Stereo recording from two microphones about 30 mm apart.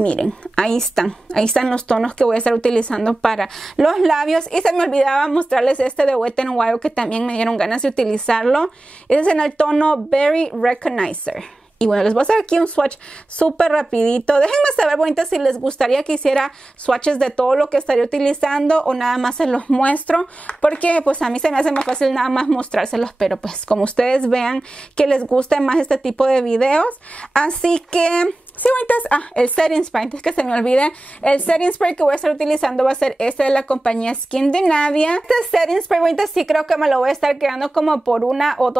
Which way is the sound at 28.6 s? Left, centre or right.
Left.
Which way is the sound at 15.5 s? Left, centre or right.
Left.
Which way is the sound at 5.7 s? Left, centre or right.
Left.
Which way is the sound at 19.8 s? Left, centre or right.
Left.